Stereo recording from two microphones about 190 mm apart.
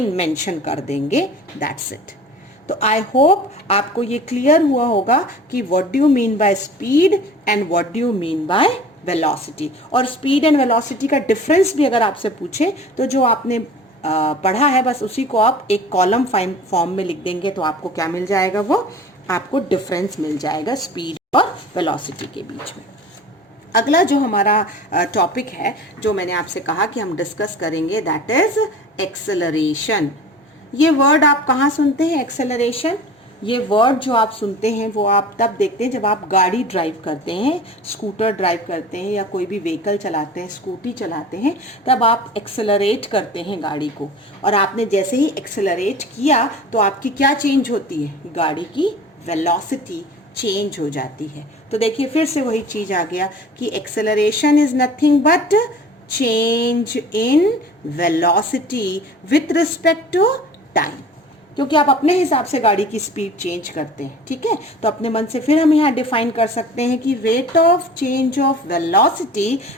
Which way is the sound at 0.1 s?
35° left (ahead or behind).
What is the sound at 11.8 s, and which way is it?
Speech, 30° left (ahead or behind).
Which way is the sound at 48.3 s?
30° left (ahead or behind).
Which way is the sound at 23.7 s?
45° left (ahead or behind).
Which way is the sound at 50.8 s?
45° left (ahead or behind).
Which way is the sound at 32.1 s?
45° left (ahead or behind).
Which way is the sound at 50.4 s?
65° left (ahead or behind).